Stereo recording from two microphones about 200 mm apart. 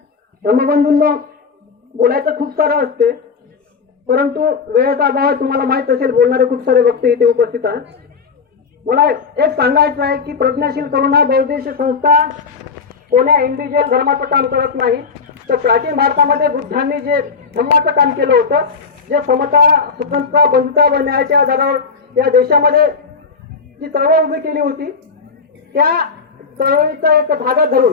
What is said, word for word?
धर्मबंधूंना बोलायचं खूप सारं असते, परंतु वेळेचा अभाव आहे, तुम्हाला माहित असेल बोलणारे खूप सारे वक्ते इथे उपस्थित आहेत। मला एक सांगायचं आहे की प्रज्ञाशील करुणा बहुउद्देशीय संस्था कोण्या इंडिव्हिज्युअल धर्माचं काम करत नाही, तर प्राचीन भारतामध्ये बुद्धांनी जे धम्माचं काम केलं होतं, जे समता स्वतंत्रता बंधुता व न्यायाच्या आधारावर या देशामध्ये जी चळवळ उभी केली होती, त्या चळवळीचा एक धागा धरून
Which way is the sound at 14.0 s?
50° right (ahead or behind).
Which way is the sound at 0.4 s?
50° right (ahead or behind).